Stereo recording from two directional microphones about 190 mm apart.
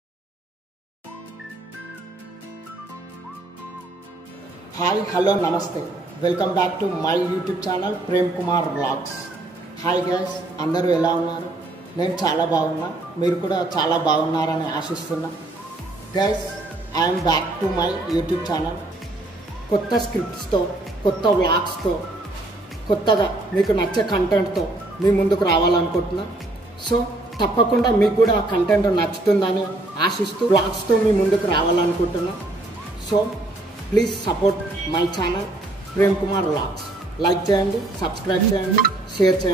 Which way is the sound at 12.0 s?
20° left (ahead or behind).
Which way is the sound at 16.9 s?
20° left (ahead or behind).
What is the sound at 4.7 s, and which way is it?
A man's voice, 20° left (ahead or behind).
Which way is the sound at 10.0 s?
20° left (ahead or behind).